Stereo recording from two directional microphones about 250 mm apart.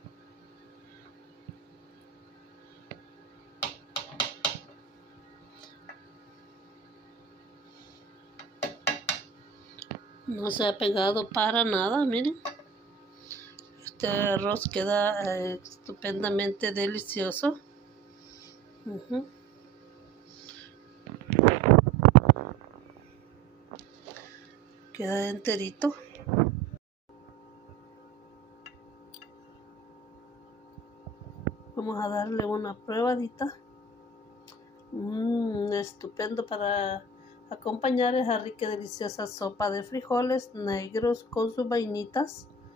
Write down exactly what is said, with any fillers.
No se ha pegado para nada, miren. Este arroz queda eh, estupendamente delicioso. Uh-huh. Queda enterito. Vamos a darle una probadita. Mmm, estupendo para acompañar esa rica y deliciosa sopa de frijoles negros con sus vainitas.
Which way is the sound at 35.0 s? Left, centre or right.
Centre.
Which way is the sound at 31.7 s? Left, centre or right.
Centre.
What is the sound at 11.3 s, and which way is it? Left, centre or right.
Speech, centre.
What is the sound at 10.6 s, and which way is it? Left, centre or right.
A woman's voice, left.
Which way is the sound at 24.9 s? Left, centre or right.
Centre.